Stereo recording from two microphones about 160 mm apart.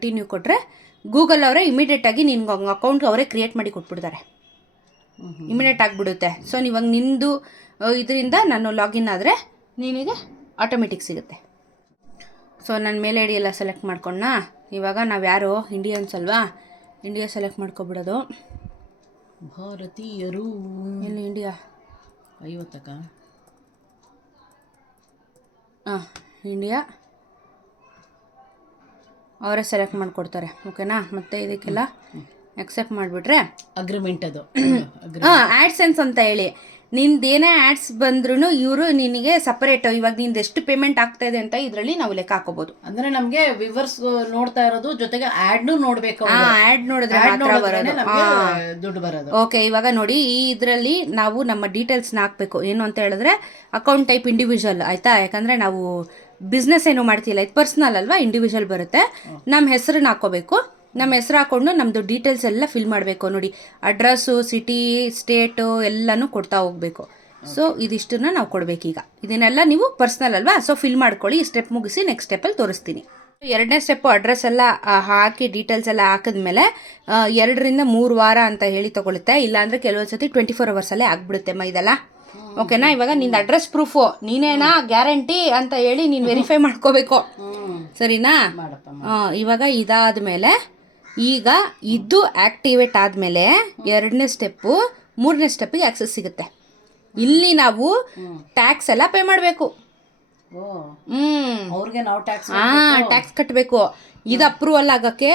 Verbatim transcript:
Continue ಕೊಟ್ಟರೆ Google ಅವರೇ ಇಮಿಡಿಯೇಟಾಗಿ ನಿನ್ಗೆ ಹಂಗೆ ಅಕೌಂಟ್ ಅವರೇ ಕ್ರಿಯೇಟ್ ಮಾಡಿ ಕೊಟ್ಬಿಡ್ತಾರೆ, ಇಮಿಡಿಯೇಟ್ ಆಗಿಬಿಡುತ್ತೆ. ಸೊ ನೀವಾಗ ನಿಮ್ಮದು ಇದರಿಂದ ನಾನು ಲಾಗಿನ್ ಆದರೆ ನಿನಗೆ ಆಟೋಮೆಟಿಕ್ ಸಿಗುತ್ತೆ. ಸೊ ನನ್ನ ಮೇಲ್ ಐ ಡಿ ಎಲ್ಲ ಸೆಲೆಕ್ಟ್ ಮಾಡ್ಕೊಂಡ. ಇವಾಗ ನಾವು ಯಾರು ಇಂಡಿಯನ್ಸ್ ಅಲ್ವಾ, ಇಂಡಿಯಾ ಸೆಲೆಕ್ಟ್ ಮಾಡ್ಕೊಬಿಡೋದು. ಭಾರತೀಯರು ಎಲ್ಲಿ ಇಂಡಿಯಾ ಐವತ್ತಕ್ಕ ಹಾಂ ಇಂಡಿಯಾ ಅವರೇ ಸೆಲೆಕ್ಟ್ ಮಾಡಿಕೊಡ್ತಾರೆ. ಓಕೆನಾ. ಮತ್ತು ಇದಕ್ಕೆಲ್ಲ ಎಕ್ಸೆಪ್ಟ್ ಮಾಡಿಬಿಟ್ರೆ ಅಗ್ರಿಮೆಂಟ್ ಅದು ಹಾಂ ಆ್ಯಡ್ಸೆನ್ಸ್ ಅಂತ ಹೇಳಿ ನಿಂದೇನೇ ಆ್ಯಡ್ಸ್ ಬಂದ್ರೂ ಇವರು ನಿನಗೆ ಸಪ್ರೇಟ್ ಇವಾಗ ನಿಂದು ಎಷ್ಟು ಪೇಮೆಂಟ್ ಆಗ್ತಾಯಿದೆ ಅಂತ ಇದರಲ್ಲಿ ನಾವು ಲೆಕ್ಕ ಹಾಕೋಬೋದು. ಅಂದರೆ ನಮಗೆ ವಿವರ್ಸ್ ನೋಡ್ತಾ ಇರೋದು ಜೊತೆಗೆ ಆ್ಯಡ್ನು ನೋಡಬೇಕು. ಹಾಂ ಆ್ಯಡ್ ನೋಡಿದ್ರೆ ದುಡ್ಡು ಬರೋದು. ಓಕೆ ಇವಾಗ ನೋಡಿ ಈ ಇದರಲ್ಲಿ ನಾವು ನಮ್ಮ ಡೀಟೇಲ್ಸ್ನ ಹಾಕಬೇಕು. ಏನು ಅಂತ ಹೇಳಿದ್ರೆ ಅಕೌಂಟ್ ಟೈಪ್ ಇಂಡಿವಿಜುವಲ್ ಆಯಿತಾ, ಯಾಕಂದರೆ ನಾವು ಬಿಸ್ನೆಸ್ ಏನು ಮಾಡ್ತಿಲ್ಲ, ಇದು ಪರ್ಸ್ನಲ್ ಅಲ್ವಾ, ಇಂಡಿವಿಜುವಲ್ ಬರುತ್ತೆ. ನಮ್ಮ ಹೆಸರನ್ನ ಹಾಕೋಬೇಕು. ನಮ್ಮ ಹೆಸರು ಹಾಕ್ಕೊಂಡು ನಮ್ಮದು ಡೀಟೇಲ್ಸ್ ಎಲ್ಲ ಫಿಲ್ ಮಾಡಬೇಕು. ನೋಡಿ ಅಡ್ರೆಸ್ಸು, ಸಿಟಿ, ಸ್ಟೇಟು ಎಲ್ಲನೂ ಕೊಡ್ತಾ ಹೋಗಬೇಕು. ಸೊ ಇದಿಷ್ಟನ್ನ ನಾವು ಕೊಡಬೇಕೀಗ. ಇದನ್ನೆಲ್ಲ ನೀವು ಪರ್ಸ್ನಲ್ ಅಲ್ವಾ, ಸೊ ಫಿಲ್ ಮಾಡ್ಕೊಳ್ಳಿ. ಈ ಸ್ಟೆಪ್ ಮುಗಿಸಿ ನೆಕ್ಸ್ಟ್ ಸ್ಟೆಪ್ಪಲ್ಲಿ ತೋರಿಸ್ತೀನಿ. ಎರಡನೇ ಸ್ಟೆಪ್ಪು ಅಡ್ರೆಸ್ ಎಲ್ಲ ಹಾಕಿ ಡೀಟೇಲ್ಸ್ ಎಲ್ಲ ಹಾಕಿದ್ಮೇಲೆ ಎರಡರಿಂದ ಮೂರು ವಾರ ಅಂತ ಹೇಳಿ ತೊಗೊಳುತ್ತೆ. ಇಲ್ಲಾಂದರೆ ಕೆಲವೊಂದು ಸತಿ ಟ್ವೆಂಟಿ ಫೋರ್ ಅವರ್ಸಲ್ಲೇ ಆಗಿಬಿಡುತ್ತೆ ಮ ಇದೆಲ್ಲ. ಓಕೆನಾ. ಇವಾಗ ನಿಂದು ಅಡ್ರೆಸ್ ಪ್ರೂಫು ನೀನೇನಾ ಗ್ಯಾರಂಟಿ ಅಂತ ಹೇಳಿ ನೀನು ವೆರಿಫೈ ಮಾಡ್ಕೋಬೇಕು, ಸರಿನಾ. ಇವಾಗ ಇದಾದ ಮೇಲೆ ಈಗ ಇದು ಆ್ಯಕ್ಟಿವೇಟ್ ಆದಮೇಲೆ ಎರಡನೇ ಸ್ಟೆಪ್ಪು ಮೂರನೇ ಸ್ಟೆಪ್ಪಿಗೆ ಆಕ್ಸೆಸ್ ಸಿಗುತ್ತೆ. ಇಲ್ಲಿ ನಾವು ಟ್ಯಾಕ್ಸ್ ಎಲ್ಲ ಪೇ ಮಾಡಬೇಕು. ಹ್ಞೂ ಅವ್ರಿಗೆ ನಾವು ಟ್ಯಾಕ್ಸ್ ಹಾಂ ಟ್ಯಾಕ್ಸ್ ಕಟ್ಟಬೇಕು. ಇದು ಅಪ್ರೂವಲ್ ಆಗೋಕ್ಕೆ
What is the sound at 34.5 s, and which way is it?
A woman's voice, 25° right (ahead or behind).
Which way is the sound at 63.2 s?
20° right (ahead or behind).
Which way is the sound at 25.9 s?
25° right (ahead or behind).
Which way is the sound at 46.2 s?
25° right (ahead or behind).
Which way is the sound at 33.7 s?
40° left (ahead or behind).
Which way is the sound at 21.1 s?
25° right (ahead or behind).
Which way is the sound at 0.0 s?
25° right (ahead or behind).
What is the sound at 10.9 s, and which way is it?
A woman's voice, 25° right (ahead or behind).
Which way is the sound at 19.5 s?
40° left (ahead or behind).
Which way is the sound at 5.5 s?
20° right (ahead or behind).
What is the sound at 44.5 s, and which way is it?
Speech, 45° left (ahead or behind).